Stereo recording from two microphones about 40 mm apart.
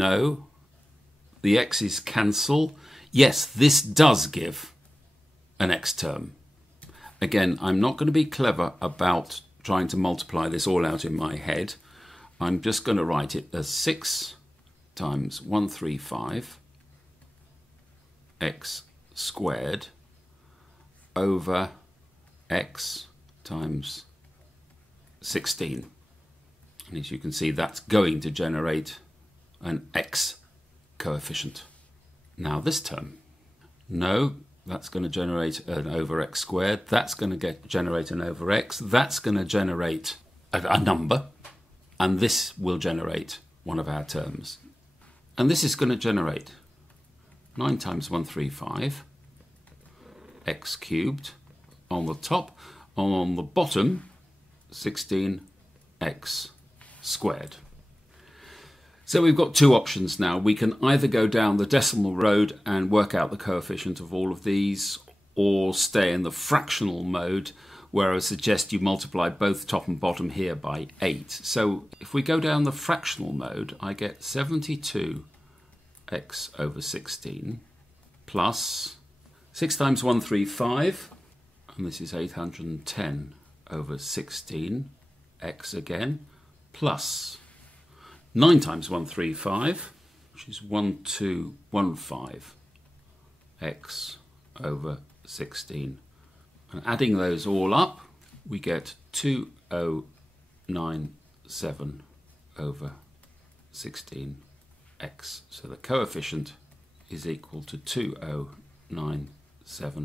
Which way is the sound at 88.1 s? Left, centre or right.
Centre.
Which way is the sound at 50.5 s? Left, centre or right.
Centre.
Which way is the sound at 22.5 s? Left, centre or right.
Centre.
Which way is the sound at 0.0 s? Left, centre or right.
Centre.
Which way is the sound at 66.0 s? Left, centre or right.
Centre.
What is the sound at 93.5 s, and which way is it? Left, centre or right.
Speech, centre.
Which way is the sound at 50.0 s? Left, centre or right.
Centre.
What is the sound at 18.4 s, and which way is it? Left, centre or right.
Speech, centre.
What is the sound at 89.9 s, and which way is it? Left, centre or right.
Speech, centre.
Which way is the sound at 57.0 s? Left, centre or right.
Centre.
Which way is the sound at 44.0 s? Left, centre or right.
Centre.